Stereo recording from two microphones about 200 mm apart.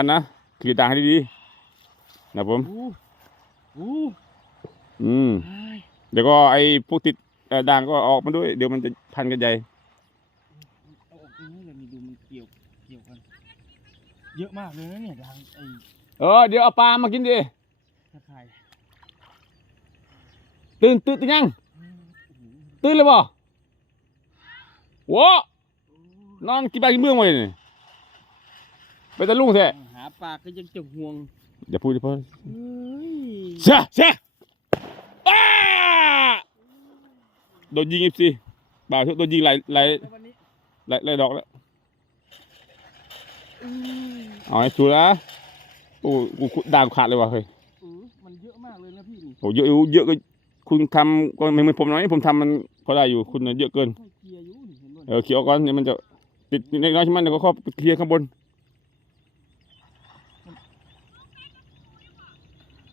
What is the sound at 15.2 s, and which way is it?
Speech, 20° left (ahead or behind).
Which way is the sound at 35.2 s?
35° left (ahead or behind).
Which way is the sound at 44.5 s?
30° left (ahead or behind).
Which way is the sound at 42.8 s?
50° left (ahead or behind).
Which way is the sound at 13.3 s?
55° left (ahead or behind).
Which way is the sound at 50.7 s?
15° left (ahead or behind).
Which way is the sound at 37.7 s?
30° left (ahead or behind).